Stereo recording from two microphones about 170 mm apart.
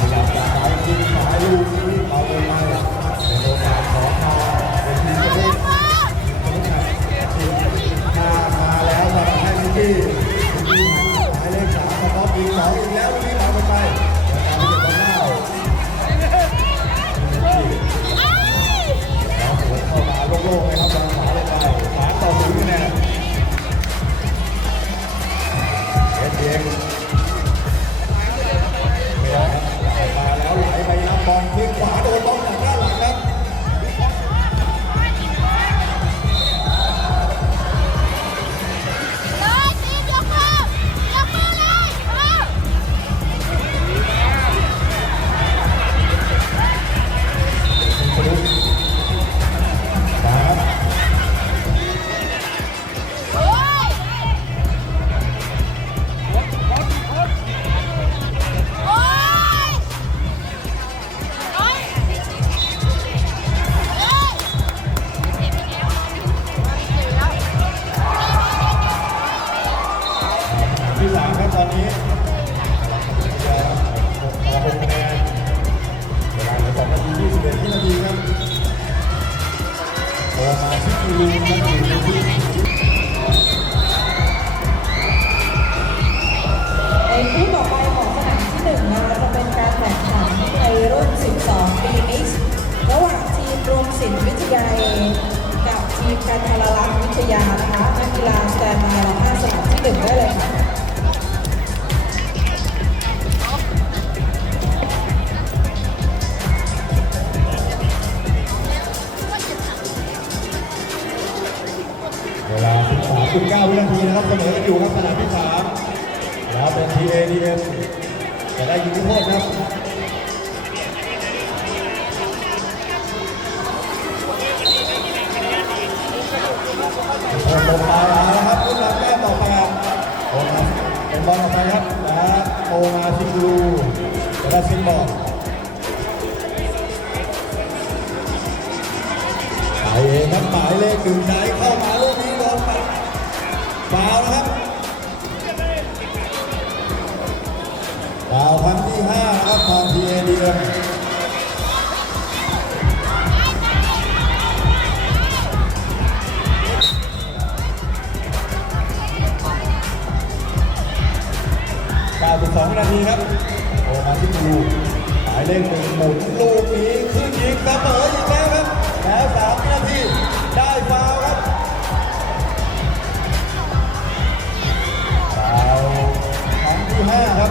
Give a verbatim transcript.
กับทีมการทรลักษณ์วิทยานะคะนักกีฬาสแตนบายเราห้าสนามที่หนึ่งได้เลยค่ะเวลา สิบสามจุดเก้า วินาทีนะครับเสมอกันอยู่ครับสนามที่สามแล้วเป็น ที เอ ดี เอ็ม จะได้ยิงลูกโทษครับลงมาแล้วครับขึ้นรับแต้มต่อไปโอมาเป็นบอลออกไปครับและโอมาซิลูจะได้ซิงบอลไปเองครับหมายเลขหนึ่งใจเข้ามาลูกนี้โดนปัดฟาวล์นะครับฟาวล์ครั้งที่ห้าครับทาง ที เอ ดี เอ็มเก้าสิบสองวินาทีครับโอมาซิลูหมายเลขหนึ่งหมุนลูกนี้ขึ้นยิงเสมออีกแล้วครับแล้วสามวินาทีได้ฟาวล์ครับฟาวล์ครั้งที่ห้าครับ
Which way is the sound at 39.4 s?
25° right (ahead or behind).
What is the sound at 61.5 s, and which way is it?
Music, 30° left (ahead or behind).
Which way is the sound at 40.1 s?
25° right (ahead or behind).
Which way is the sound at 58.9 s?
30° right (ahead or behind).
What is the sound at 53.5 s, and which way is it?
Music, 25° right (ahead or behind).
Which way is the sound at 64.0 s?
25° right (ahead or behind).